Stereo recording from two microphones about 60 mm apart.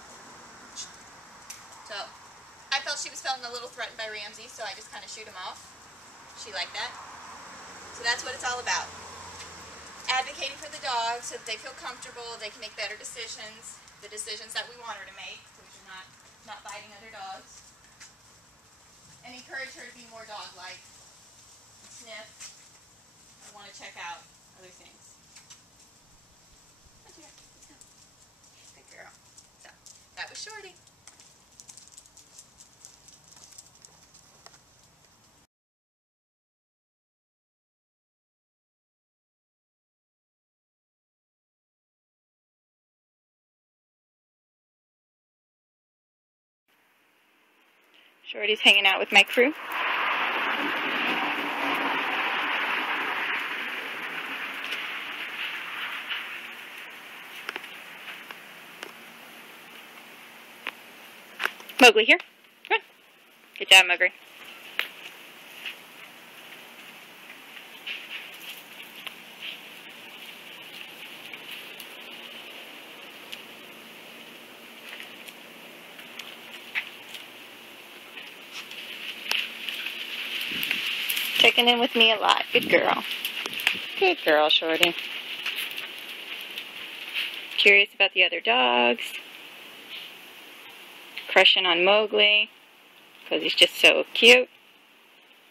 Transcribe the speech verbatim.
So, I felt she was feeling a little threatened by Ramsey, so I just kind of shoot him off. She liked that. So that's what it's all about. Advocating for the dog so that they feel comfortable, they can make better decisions, the decisions that we want her to make, which are not, not biting other dogs. And encourage her to be more dog-like. Sniff. I want to check out other things. Let's go. Good girl. So, that was Shorty. Shorty's hanging out with my crew. Mowgli here. Come on. Good job, Mowgli. Checking in with me a lot. Good girl. Good girl, Shorty. Curious about the other dogs. Crushing on Mowgli because he's just so cute.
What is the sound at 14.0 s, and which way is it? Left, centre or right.
A woman's voice, centre.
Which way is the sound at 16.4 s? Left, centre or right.
Centre.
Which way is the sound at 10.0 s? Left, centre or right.
Centre.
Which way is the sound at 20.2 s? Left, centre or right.
Centre.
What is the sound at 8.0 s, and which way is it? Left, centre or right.
A woman's voice, centre.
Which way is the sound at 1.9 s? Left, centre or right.
Centre.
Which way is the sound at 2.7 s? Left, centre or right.
Centre.